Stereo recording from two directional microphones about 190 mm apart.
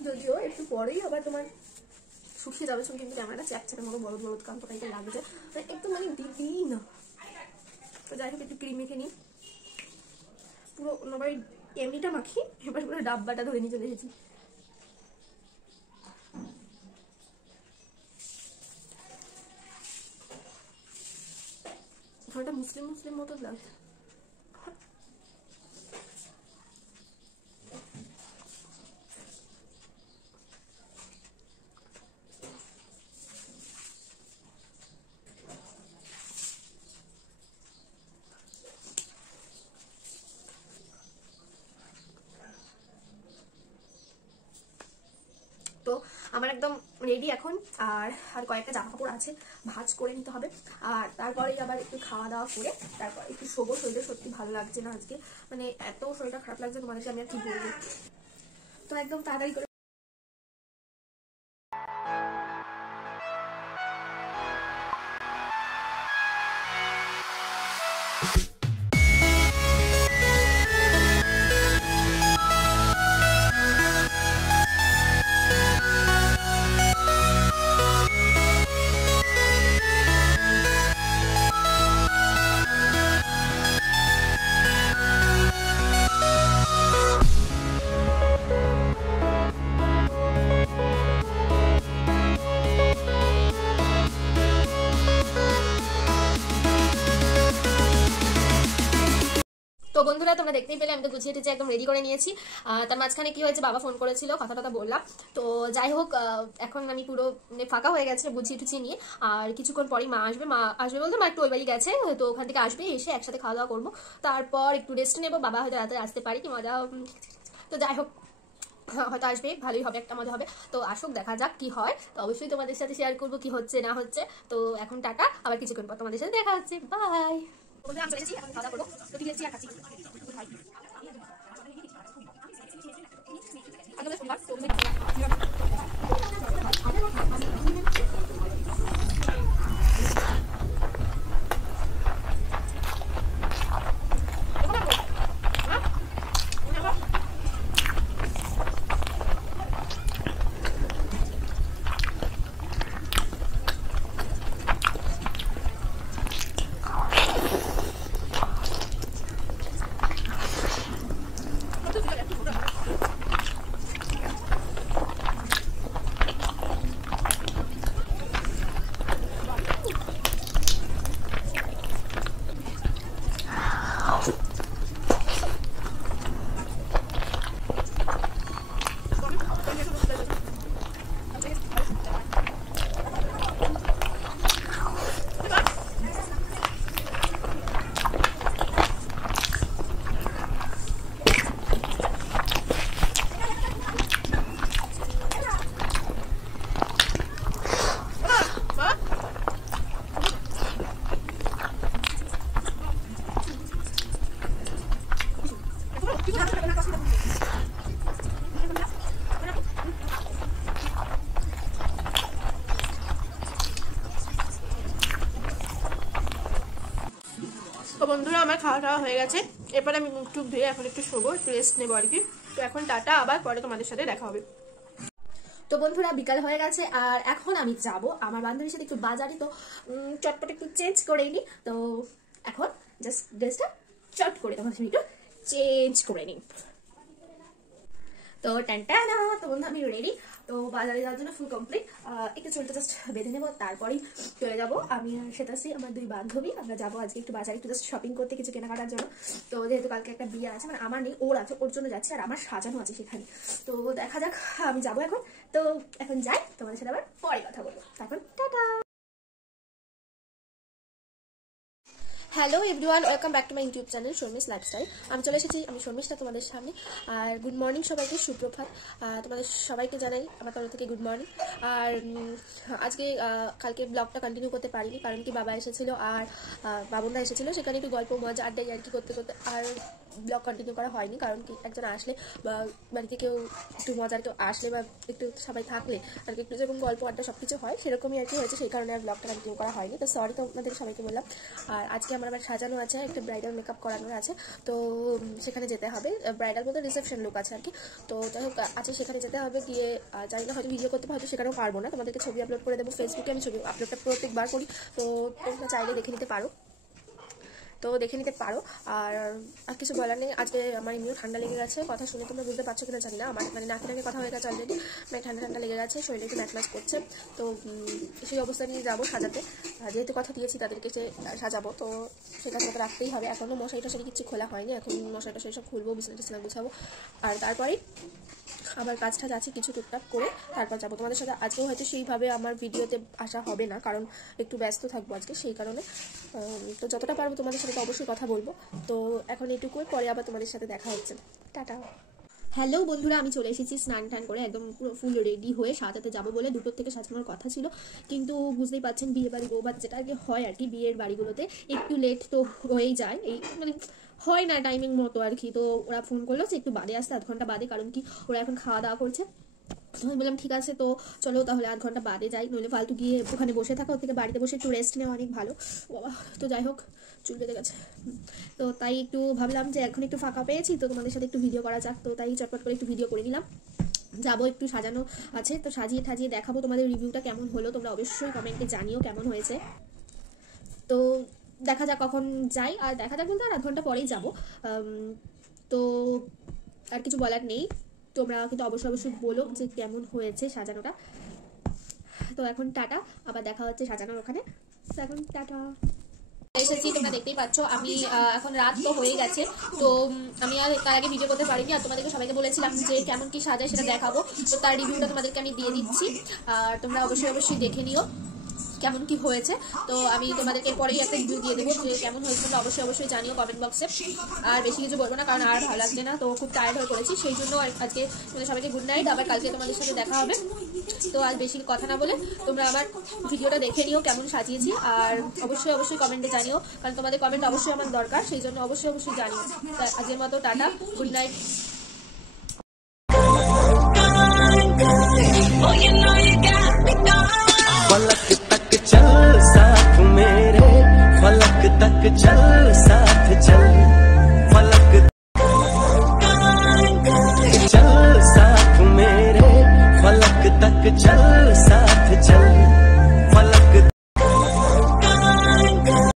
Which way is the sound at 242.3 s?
10° left (ahead or behind).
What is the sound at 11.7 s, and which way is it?
A woman's voice, 5° left (ahead or behind).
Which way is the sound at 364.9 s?
25° left (ahead or behind).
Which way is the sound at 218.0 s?
5° left (ahead or behind).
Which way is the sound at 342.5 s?
20° left (ahead or behind).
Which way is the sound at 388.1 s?
25° left (ahead or behind).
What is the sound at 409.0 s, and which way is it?
A woman's voice, 25° left (ahead or behind).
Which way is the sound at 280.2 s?
25° left (ahead or behind).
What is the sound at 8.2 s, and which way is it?
A woman's voice, 10° left (ahead or behind).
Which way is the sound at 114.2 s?
20° left (ahead or behind).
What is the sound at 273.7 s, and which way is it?
Speech, 25° left (ahead or behind).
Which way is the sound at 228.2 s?
20° left (ahead or behind).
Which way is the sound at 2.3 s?
15° left (ahead or behind).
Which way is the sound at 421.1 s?
25° left (ahead or behind).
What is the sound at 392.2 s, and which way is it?
A woman's voice, 25° left (ahead or behind).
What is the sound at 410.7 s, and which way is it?
A woman's voice, 25° left (ahead or behind).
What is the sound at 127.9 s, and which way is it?
A woman's voice, 10° left (ahead or behind).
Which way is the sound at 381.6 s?
20° left (ahead or behind).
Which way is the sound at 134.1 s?
5° left (ahead or behind).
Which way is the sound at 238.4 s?
20° left (ahead or behind).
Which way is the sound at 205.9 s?
Centre (ahead or behind).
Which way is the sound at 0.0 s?
15° left (ahead or behind).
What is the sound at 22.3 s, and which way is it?
A woman's voice, 15° left (ahead or behind).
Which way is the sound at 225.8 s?
15° left (ahead or behind).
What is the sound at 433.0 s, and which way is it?
Music, centre (ahead or behind).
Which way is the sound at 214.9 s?
Centre (ahead or behind).